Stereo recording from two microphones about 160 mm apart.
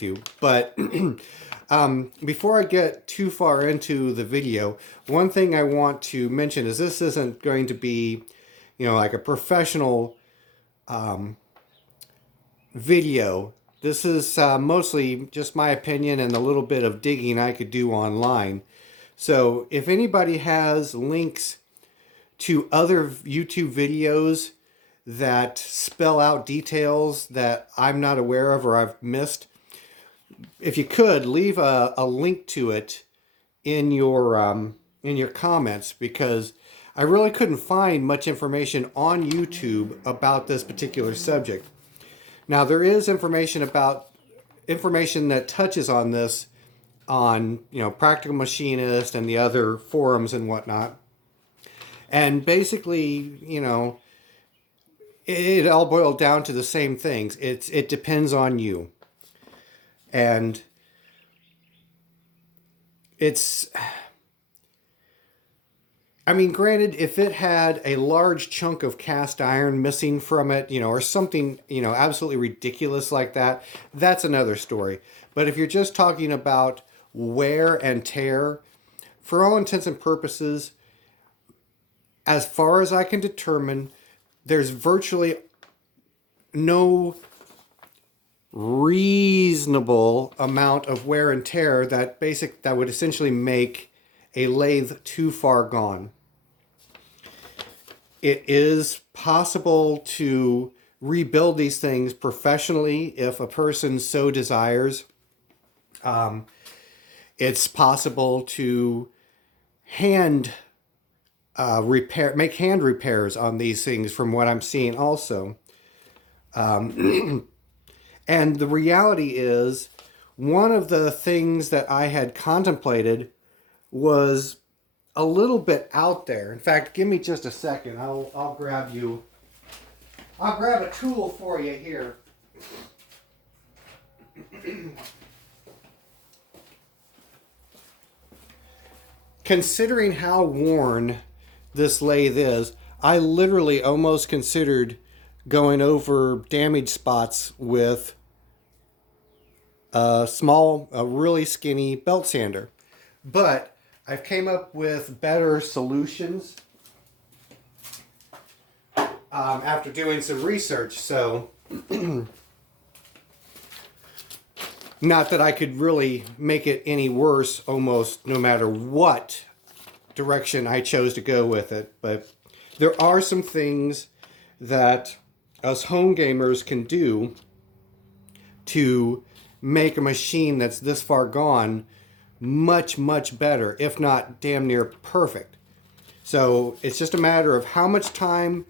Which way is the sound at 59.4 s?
50° left (ahead or behind).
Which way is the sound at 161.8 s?
20° right (ahead or behind).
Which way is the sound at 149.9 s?
45° left (ahead or behind).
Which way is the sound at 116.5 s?
55° left (ahead or behind).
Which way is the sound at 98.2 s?
45° left (ahead or behind).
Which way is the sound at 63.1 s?
50° left (ahead or behind).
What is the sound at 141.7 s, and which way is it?
Speech, 50° left (ahead or behind).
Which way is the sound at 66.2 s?
50° left (ahead or behind).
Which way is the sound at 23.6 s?
45° left (ahead or behind).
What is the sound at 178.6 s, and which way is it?
Speech, 45° left (ahead or behind).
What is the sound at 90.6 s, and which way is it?
Speech, 60° left (ahead or behind).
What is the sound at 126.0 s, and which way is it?
Speech, 70° left (ahead or behind).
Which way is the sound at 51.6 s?
40° left (ahead or behind).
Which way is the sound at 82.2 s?
45° left (ahead or behind).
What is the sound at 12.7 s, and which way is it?
Speech, 45° left (ahead or behind).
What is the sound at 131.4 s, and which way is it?
Speech, 70° right (ahead or behind).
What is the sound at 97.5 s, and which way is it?
Printer, 30° left (ahead or behind).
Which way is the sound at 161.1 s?
55° right (ahead or behind).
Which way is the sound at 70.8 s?
45° left (ahead or behind).